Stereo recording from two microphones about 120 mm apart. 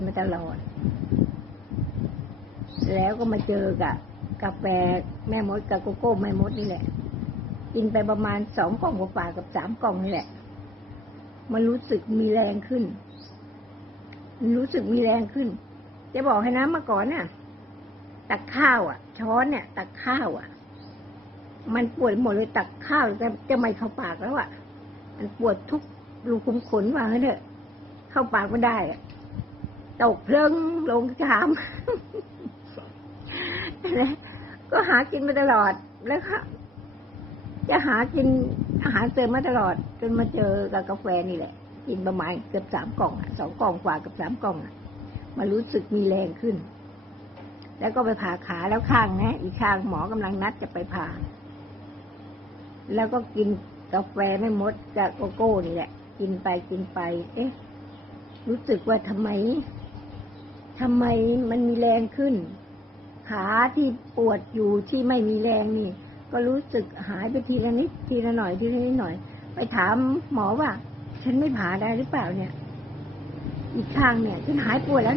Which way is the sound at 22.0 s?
25° right (ahead or behind).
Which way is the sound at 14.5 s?
20° right (ahead or behind).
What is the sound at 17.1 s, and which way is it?
A woman's voice, 25° right (ahead or behind).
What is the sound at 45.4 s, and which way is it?
A woman's voice, 25° right (ahead or behind).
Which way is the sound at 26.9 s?
25° right (ahead or behind).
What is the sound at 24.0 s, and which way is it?
A woman's voice, 20° right (ahead or behind).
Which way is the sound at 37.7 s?
20° right (ahead or behind).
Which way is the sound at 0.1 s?
25° right (ahead or behind).